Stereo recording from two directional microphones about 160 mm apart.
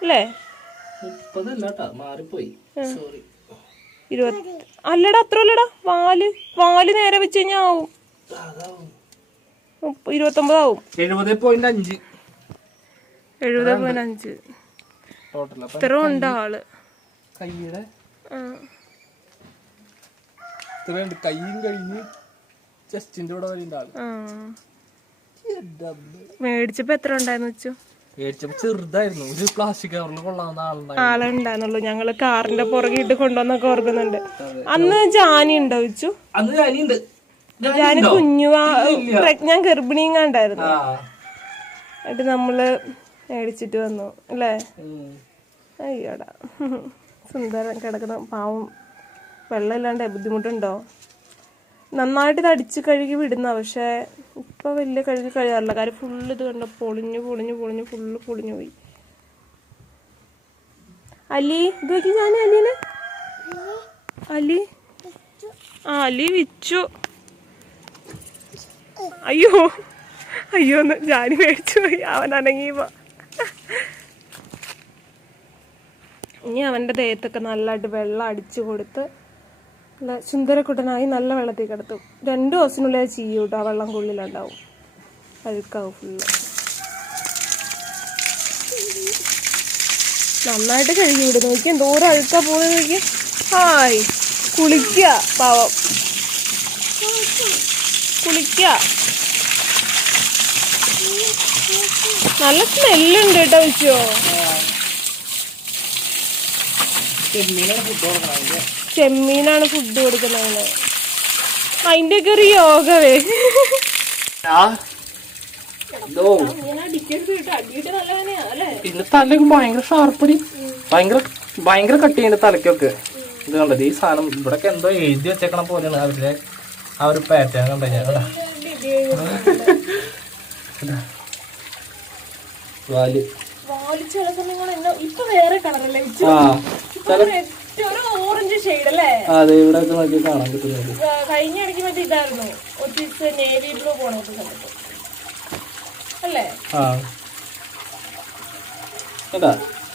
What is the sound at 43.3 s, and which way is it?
A woman's voice, 15° left (ahead or behind).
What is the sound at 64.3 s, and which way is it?
Speech, 25° left (ahead or behind).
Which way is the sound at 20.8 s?
20° left (ahead or behind).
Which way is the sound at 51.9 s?
10° left (ahead or behind).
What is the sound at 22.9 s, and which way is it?
Speech, 25° left (ahead or behind).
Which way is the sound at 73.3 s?
10° left (ahead or behind).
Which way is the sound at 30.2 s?
15° left (ahead or behind).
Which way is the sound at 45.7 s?
10° left (ahead or behind).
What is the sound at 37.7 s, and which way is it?
Speech, 15° left (ahead or behind).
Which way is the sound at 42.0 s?
10° left (ahead or behind).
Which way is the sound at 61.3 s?
10° left (ahead or behind).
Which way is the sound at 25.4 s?
20° left (ahead or behind).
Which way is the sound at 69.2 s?
10° left (ahead or behind).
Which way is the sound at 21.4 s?
20° left (ahead or behind).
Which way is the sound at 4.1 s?
10° left (ahead or behind).